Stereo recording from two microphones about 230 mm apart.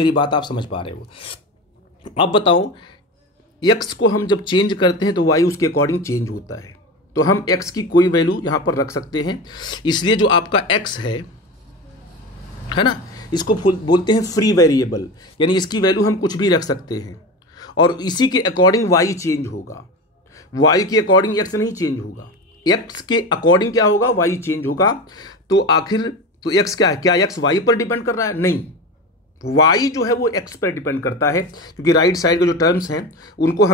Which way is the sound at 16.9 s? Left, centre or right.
Centre.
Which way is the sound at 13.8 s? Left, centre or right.
Centre.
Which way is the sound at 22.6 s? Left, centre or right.
Centre.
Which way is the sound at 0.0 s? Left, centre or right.
Centre.